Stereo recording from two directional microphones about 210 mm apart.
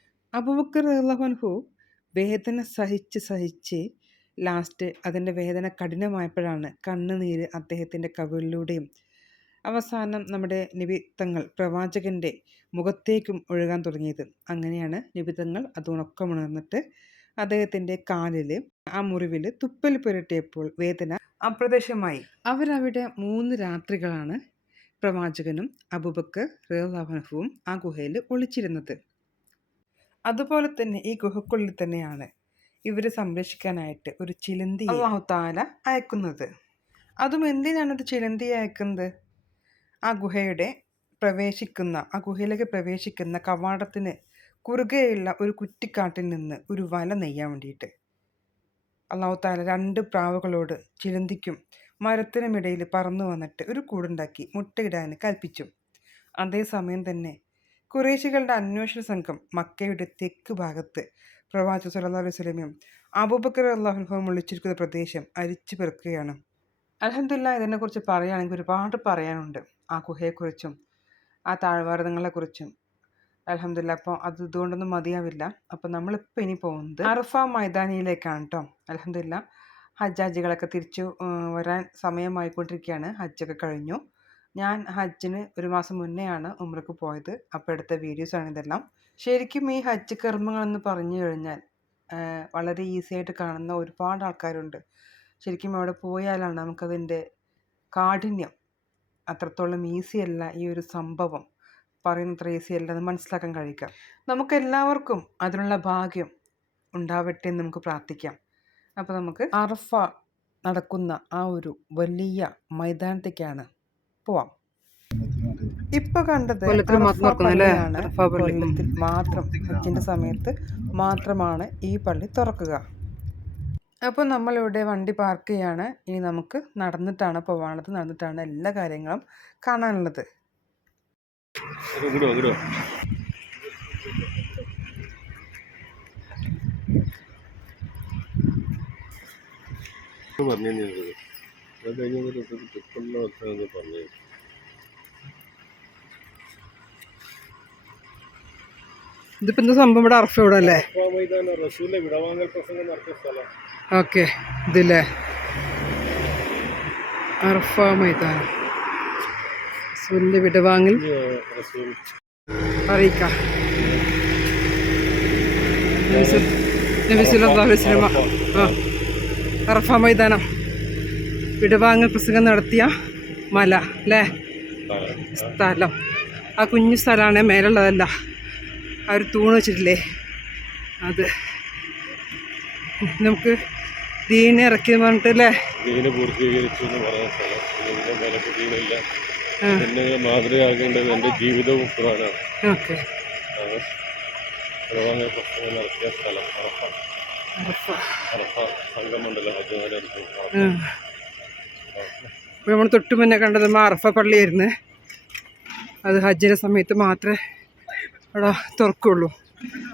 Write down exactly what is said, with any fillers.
അബൂബക്കർ റളിയല്ലാഹു അൻഹു വേദന സഹിച്ച് സഹിച്ച് ലാസ്റ്റ് അതിൻ്റെ വേദന കഠിനമായപ്പോഴാണ് കണ്ണുനീര് അദ്ദേഹത്തിൻ്റെ കവിളിലൂടെയും അവസാനം നമ്മുടെ നബി തങ്ങൾ പ്രവാചകൻ്റെ മുഖത്തേക്കും ഒഴുകാൻ തുടങ്ങിയത്. അങ്ങനെയാണ് നബി തങ്ങൾ അതുണക്കമുണർന്നിട്ട് അദ്ദേഹത്തിൻ്റെ കാലിൽ ആ മുറിവിൽ തുപ്പൽ പുരട്ടിയപ്പോൾ വേദന അപ്രത്യക്ഷമായി. അവരവിടെ മൂന്ന് രാത്രികളാണ് പ്രവാചകനും അബൂബക്കർ റളിയല്ലാഹു അൻഹുവും ആ ഗുഹയിൽ ഒളിച്ചിരുന്നത്. അതുപോലെ തന്നെ ഈ ഗുഹക്കുള്ളിൽ തന്നെയാണ് ഇവരെ സംരക്ഷിക്കാനായിട്ട് ഒരു ചിലന്തി അല്ലാഹു തആല അയക്കുന്നത്. അതും എന്തിനാണ് ഒരു ചിലന്തി അയക്കുന്നത്? ആ ഗുഹയുടെ പ്രവേശിക്കുന്ന ആ ഗുഹയിലേക്ക് പ്രവേശിക്കുന്ന കവാടത്തിന് കുറുകെയുള്ള ഒരു കുറ്റിക്കാട്ടിൽ നിന്ന് ഒരു വല നെയ്യാൻ വേണ്ടിയിട്ട്. അല്ലാഹു തആല രണ്ട് പ്രാവുകളോട് ചിലന്തിക്കും മരത്തിനുമിടയിൽ പറന്നു വന്നിട്ട് ഒരു കൂടുണ്ടാക്കി മുട്ടയിടാൻ കൽപ്പിച്ചു. അതേസമയം തന്നെ ഖുറൈശികളുടെ അന്വേഷണ സംഘം മക്കയുടെ തെക്ക് ഭാഗത്ത് പ്രവാചകൻ സല്ലല്ലാഹു അലൈഹി വസല്ലമയും അബൂബക്കർ റളിയല്ലാഹു അൻഹുവും ഒളിച്ചിരിക്കുന്ന പ്രദേശം അരിച്ചു പെറുക്കുകയാണ്. അൽഹംദുലില്ലാഹ്, ഇതിനെക്കുറിച്ച് പറയുകയാണെങ്കിൽ ഒരുപാട് പറയാനുണ്ട്. ആ ഗുഹയെക്കുറിച്ചും ആ താഴ്വാരങ്ങളെക്കുറിച്ചും അൽഹംദുലില്ലാഹ്. അപ്പോൾ അത് ഇതുകൊണ്ടൊന്നും മതിയാവില്ല. അപ്പോൾ നമ്മളിപ്പോൾ ഇനി പോകുന്നത് അറഫ മൈതാനിയിലേക്കാണ് കേട്ടോ. അൽഹംദുലില്ലാഹ്, ഹജ്ജാജികളൊക്കെ തിരിച്ചു വരാൻ സമയമായിക്കൊണ്ടിരിക്കുകയാണ്. ഹജ്ജൊക്കെ കഴിഞ്ഞു. ഞാൻ ഹജ്ജിന് ഒരു മാസം മുന്നെയാണ് ഉംറക്ക് പോയത്. അപ്പോൾ എടുത്ത വീഡിയോസാണ് ഇതെല്ലാം. ശരിക്കും ഈ ഹജ്ജ് കർമ്മങ്ങളെന്ന് പറഞ്ഞു കഴിഞ്ഞാൽ വളരെ ഈസി ആയിട്ട് കാണുന്ന ഒരുപാട് ആൾക്കാരുണ്ട്. ശരിക്കും അവിടെ പോയാലാണ് നമുക്കതിൻ്റെ കാഠിന്യം, അത്രത്തോളം ഈസിയല്ല ഈ ഒരു സംഭവം, പറയുന്നത്ര ഈസിയല്ല അത് മനസ്സിലാക്കാൻ കഴിയുക. നമുക്കെല്ലാവർക്കും അതിനുള്ള ഭാഗ്യം ഉണ്ടാവട്ടെ എന്ന് നമുക്ക് പ്രാർത്ഥിക്കാം. അപ്പോൾ നമുക്ക് അറഫ നടക്കുന്ന ആ ഒരു വലിയ മൈതാനത്തേക്കാണ് പോവാം. ഇപ്പൊ കണ്ടത് കൊല്ലത്തിൽ മാത്രം ഹജ്ജിന്റെ സമയത്ത് മാത്രമാണ് ഈ പള്ളി തുറക്കുക. അപ്പോൾ നമ്മളിവിടെ വണ്ടി പാർക്ക് ചെയ്യാണ്. ഇനി നമുക്ക് നടന്നിട്ടാണ് പോവാനുള്ളത്. നടന്നിട്ടാണ് എല്ലാ കാര്യങ്ങളും കാണാനുള്ളത്. ഇതിപ്പോ എന്താ സംഭവം? ഇവിടെ അറഫ ഇവിടെ അല്ലേ? ഓക്കെ, ഇതില്ലേ അറഫ മൈതാനം റസൂലിന്റെ വിടവാങ്ങൽ അറിയിക്കാം. നബി സല്ലല്ലാഹു അലൈഹി വസല്ലം ആ അറഫ മൈതാനം വിടവാങ്ങൽ പ്രസംഗം നടത്തിയ മല അല്ലേ, സ്ഥലം. ആ കുഞ്ഞു സ്ഥലമാണ്, മേലുള്ളതല്ല. ആ ഒരു തൂണ് വെച്ചിട്ടില്ലേ അത്. നമുക്ക് ദീനെ ഇറക്കി പറഞ്ഞിട്ടല്ലേ മാതൃകയാകേണ്ടത് എൻ്റെ ജീവിതവും ഖുർആനാണ്. ഓക്കെ, നടത്തിയ സ്ഥലം നമ്മൾ തൊട്ട് മുന്നേ കണ്ടത് അറഫ പള്ളിയായിരുന്നു. അത് ഹജ്ജിന്റെ സമയത്ത് മാത്രമേ അവിടെ തുറക്കുള്ളൂ.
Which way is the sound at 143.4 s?
50° left (ahead or behind).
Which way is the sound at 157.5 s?
Centre (ahead or behind).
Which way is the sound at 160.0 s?
15° left (ahead or behind).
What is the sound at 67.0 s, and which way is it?
Speech, centre (ahead or behind).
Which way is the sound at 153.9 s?
5° right (ahead or behind).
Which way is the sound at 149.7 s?
10° left (ahead or behind).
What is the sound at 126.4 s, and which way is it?
Speech, 5° right (ahead or behind).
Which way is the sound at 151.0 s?
50° left (ahead or behind).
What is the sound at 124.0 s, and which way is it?
Speech, 5° left (ahead or behind).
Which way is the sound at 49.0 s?
5° left (ahead or behind).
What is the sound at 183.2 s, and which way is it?
Speech, 5° right (ahead or behind).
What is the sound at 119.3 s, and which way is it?
A woman's voice, 5° left (ahead or behind).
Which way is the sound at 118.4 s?
10° right (ahead or behind).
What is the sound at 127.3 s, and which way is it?
A woman's voice, 5° left (ahead or behind).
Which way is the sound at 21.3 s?
10° left (ahead or behind).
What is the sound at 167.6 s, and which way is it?
Speech, centre (ahead or behind).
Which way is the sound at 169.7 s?
Centre (ahead or behind).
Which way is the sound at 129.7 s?
Centre (ahead or behind).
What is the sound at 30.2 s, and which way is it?
Speech, 10° left (ahead or behind).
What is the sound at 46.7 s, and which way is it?
A woman's voice, 5° left (ahead or behind).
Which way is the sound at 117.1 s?
10° left (ahead or behind).